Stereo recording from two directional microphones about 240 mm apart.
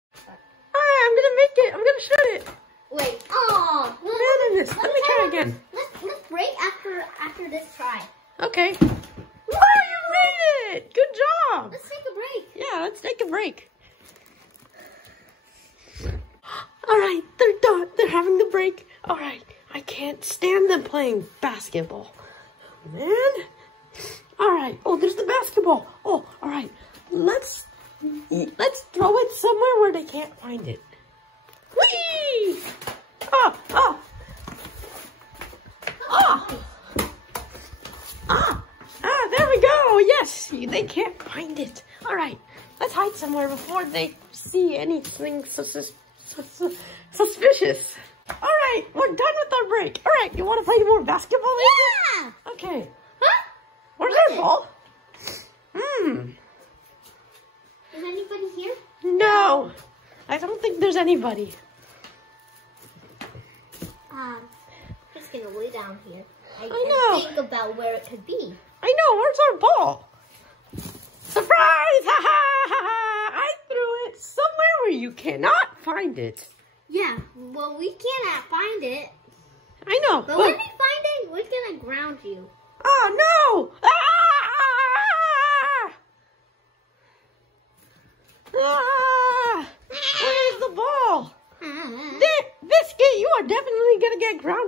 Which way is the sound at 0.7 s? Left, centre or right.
Centre.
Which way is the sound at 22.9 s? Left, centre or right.
Centre.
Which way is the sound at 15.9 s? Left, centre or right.
Centre.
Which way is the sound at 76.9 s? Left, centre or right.
Right.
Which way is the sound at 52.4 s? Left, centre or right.
Centre.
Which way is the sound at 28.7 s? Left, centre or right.
Centre.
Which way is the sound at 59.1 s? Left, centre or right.
Centre.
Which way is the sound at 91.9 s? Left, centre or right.
Right.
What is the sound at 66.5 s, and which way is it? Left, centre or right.
Speech, centre.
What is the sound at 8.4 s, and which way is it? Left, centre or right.
A woman's voice, centre.